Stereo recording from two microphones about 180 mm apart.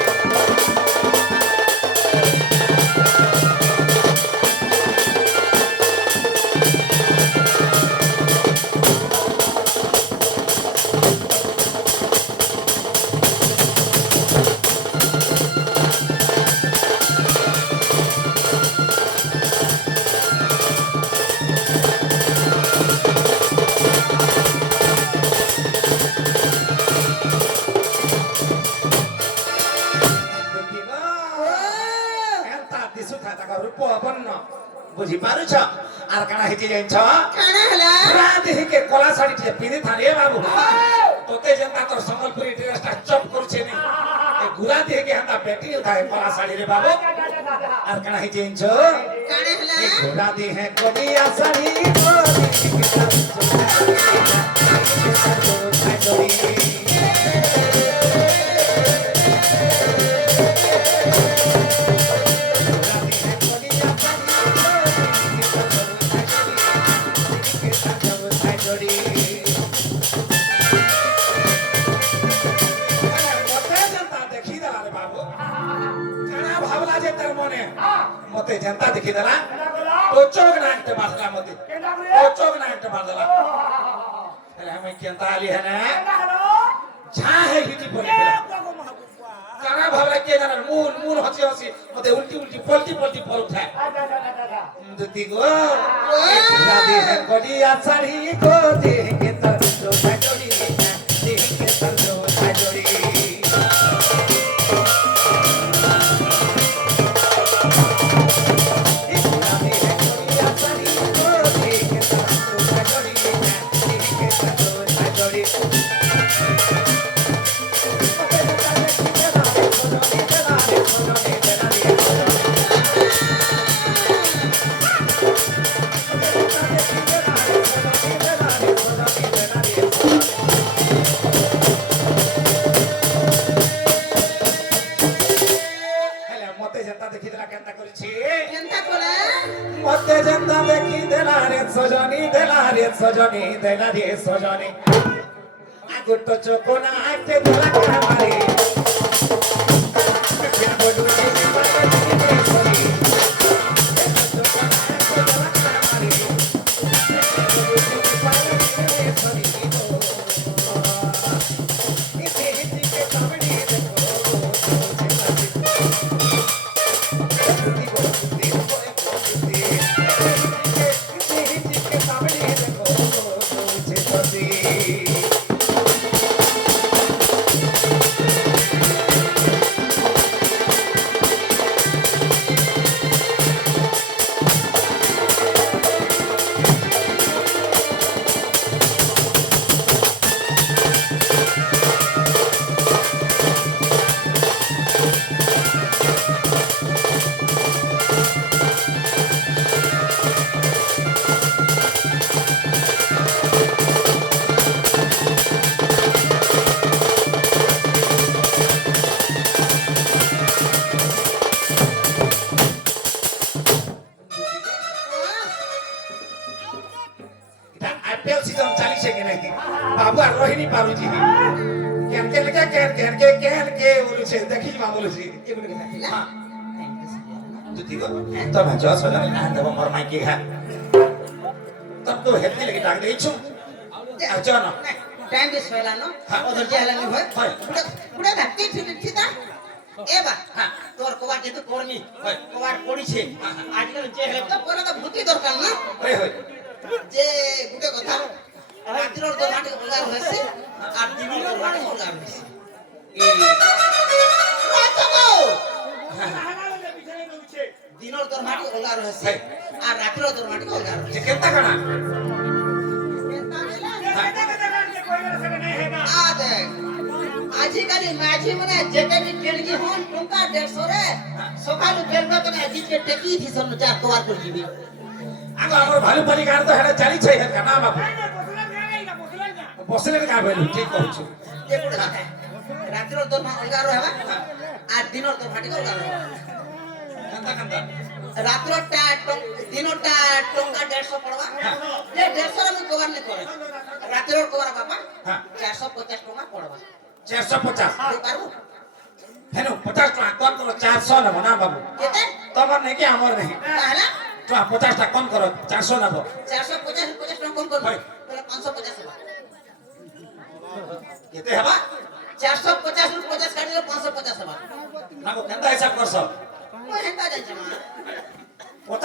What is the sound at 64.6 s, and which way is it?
Music, 25° right (ahead or behind).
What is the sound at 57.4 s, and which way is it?
Music, 25° right (ahead or behind).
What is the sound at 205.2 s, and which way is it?
Music, 25° right (ahead or behind).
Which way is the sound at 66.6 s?
25° right (ahead or behind).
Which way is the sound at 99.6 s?
25° right (ahead or behind).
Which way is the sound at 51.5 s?
20° right (ahead or behind).